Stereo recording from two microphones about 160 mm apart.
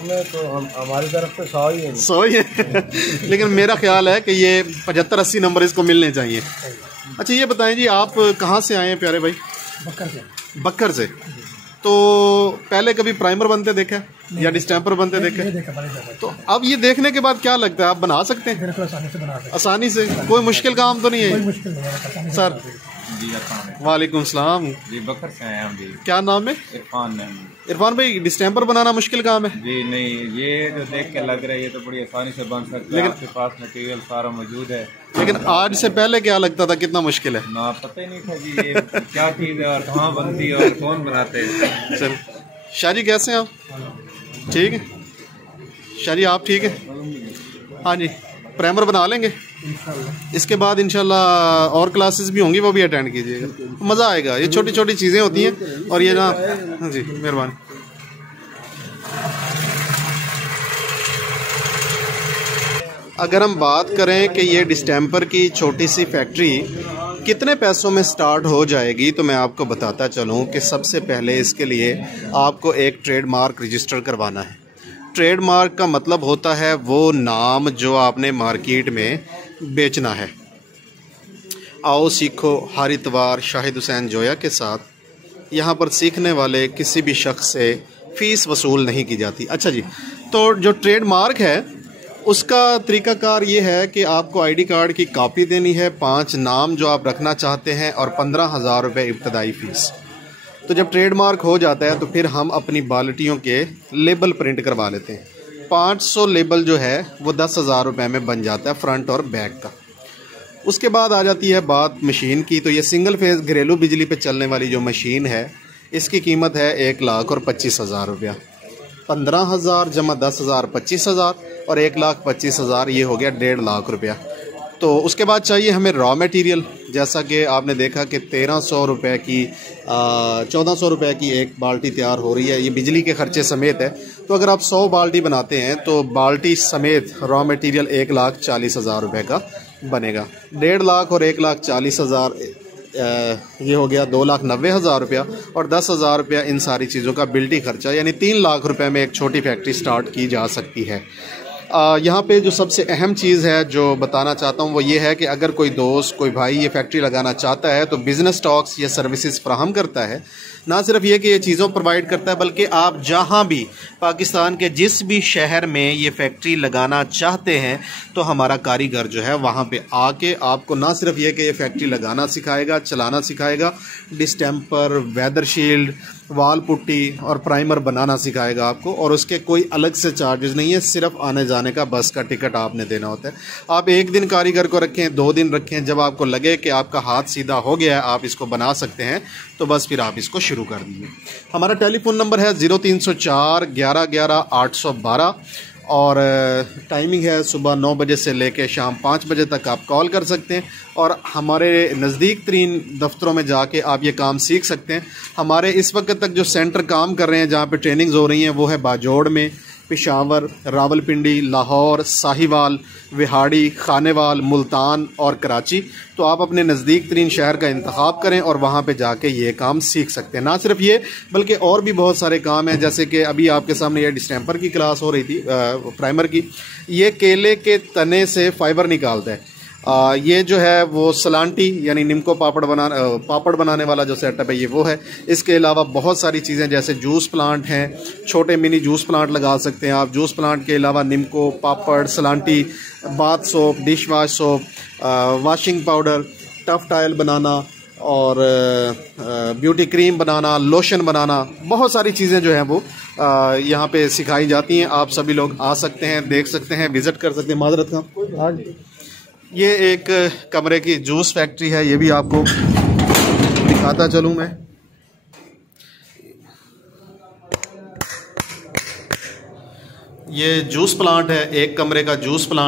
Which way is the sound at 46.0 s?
5° left (ahead or behind).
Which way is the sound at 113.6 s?
15° left (ahead or behind).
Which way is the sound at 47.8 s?
5° left (ahead or behind).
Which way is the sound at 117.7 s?
15° left (ahead or behind).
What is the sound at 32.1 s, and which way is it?
Speech, 35° right (ahead or behind).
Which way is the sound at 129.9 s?
20° left (ahead or behind).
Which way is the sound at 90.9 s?
5° left (ahead or behind).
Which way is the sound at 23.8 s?
5° left (ahead or behind).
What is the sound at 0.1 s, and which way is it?
Speech, 40° right (ahead or behind).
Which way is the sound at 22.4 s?
10° left (ahead or behind).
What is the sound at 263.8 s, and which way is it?
Speech, 25° right (ahead or behind).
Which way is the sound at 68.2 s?
15° left (ahead or behind).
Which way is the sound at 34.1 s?
30° right (ahead or behind).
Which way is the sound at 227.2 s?
5° left (ahead or behind).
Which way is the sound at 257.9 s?
45° left (ahead or behind).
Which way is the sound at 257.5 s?
20° left (ahead or behind).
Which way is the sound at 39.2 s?
65° right (ahead or behind).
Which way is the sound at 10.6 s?
5° left (ahead or behind).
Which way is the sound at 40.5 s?
90° right.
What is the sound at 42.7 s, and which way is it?
A man's voice, centre (ahead or behind).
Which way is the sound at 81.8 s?
Centre (ahead or behind).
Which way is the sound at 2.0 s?
10° left (ahead or behind).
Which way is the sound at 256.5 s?
10° right (ahead or behind).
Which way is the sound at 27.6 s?
10° left (ahead or behind).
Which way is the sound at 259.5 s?
15° left (ahead or behind).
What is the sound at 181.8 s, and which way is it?
A man's voice, 10° left (ahead or behind).